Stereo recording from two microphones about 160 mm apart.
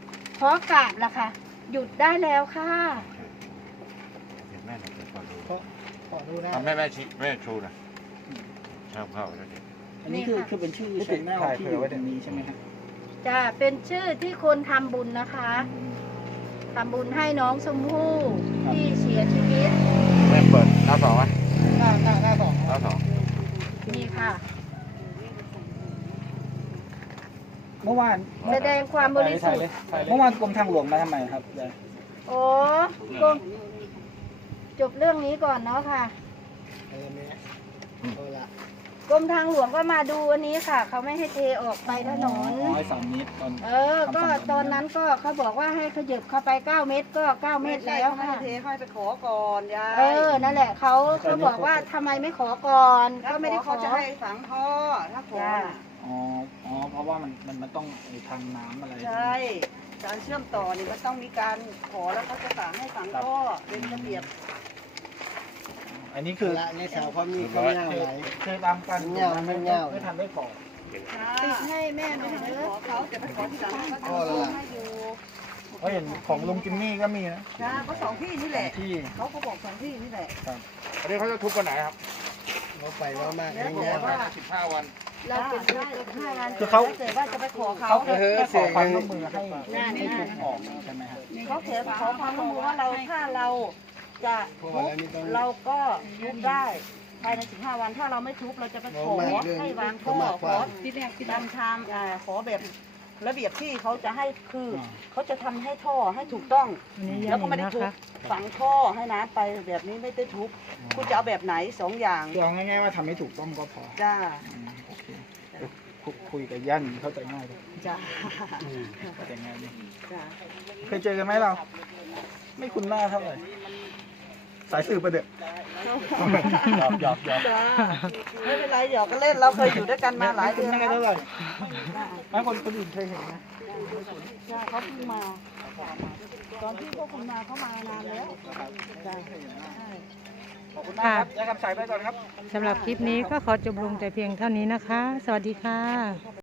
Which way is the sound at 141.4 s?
15° right (ahead or behind).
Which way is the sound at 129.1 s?
25° left (ahead or behind).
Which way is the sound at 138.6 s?
15° right (ahead or behind).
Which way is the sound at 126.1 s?
60° left (ahead or behind).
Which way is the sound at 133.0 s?
5° right (ahead or behind).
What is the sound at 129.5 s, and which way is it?
Speech, 10° left (ahead or behind).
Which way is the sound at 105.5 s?
5° right (ahead or behind).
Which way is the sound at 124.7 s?
15° right (ahead or behind).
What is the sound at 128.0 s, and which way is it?
Speech, 10° left (ahead or behind).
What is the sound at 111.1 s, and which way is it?
Speech, 5° left (ahead or behind).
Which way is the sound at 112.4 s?
60° right (ahead or behind).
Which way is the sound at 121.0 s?
5° right (ahead or behind).